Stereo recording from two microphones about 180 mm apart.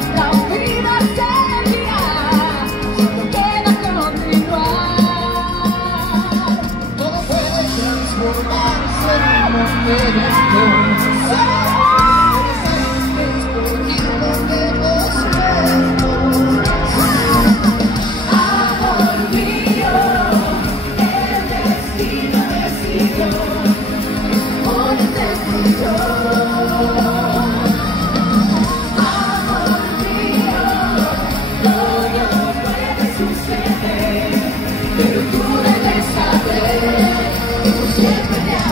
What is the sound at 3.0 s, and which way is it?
Music, 20° left (ahead or behind).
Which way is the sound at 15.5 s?
15° left (ahead or behind).